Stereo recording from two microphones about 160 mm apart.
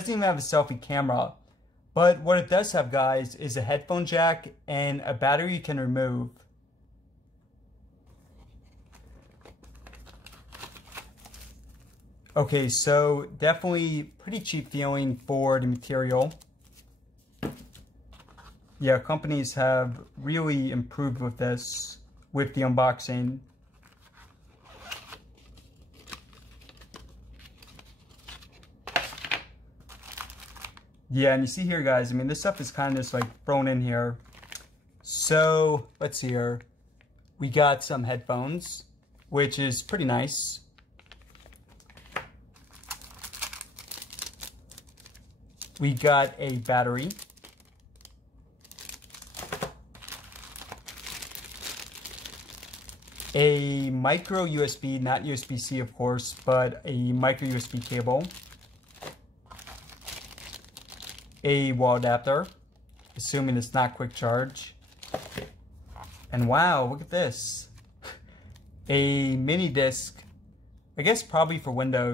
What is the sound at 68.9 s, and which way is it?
Speech, 25° left (ahead or behind).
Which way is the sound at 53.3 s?
25° left (ahead or behind).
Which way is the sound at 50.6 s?
15° right (ahead or behind).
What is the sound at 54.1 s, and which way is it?
Speech, 25° left (ahead or behind).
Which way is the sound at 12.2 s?
25° left (ahead or behind).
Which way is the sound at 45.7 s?
30° left (ahead or behind).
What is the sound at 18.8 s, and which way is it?
Speech, 20° left (ahead or behind).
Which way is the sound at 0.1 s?
25° left (ahead or behind).